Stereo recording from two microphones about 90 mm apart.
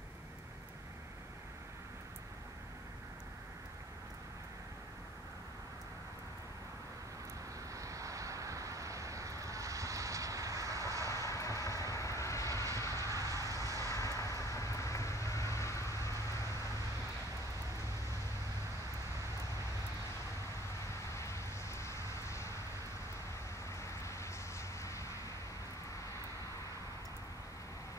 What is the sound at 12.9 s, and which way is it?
Vehicle, 40° right (ahead or behind).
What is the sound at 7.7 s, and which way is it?
Vehicle, 35° right (ahead or behind).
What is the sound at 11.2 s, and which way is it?
Vehicle, 35° left (ahead or behind).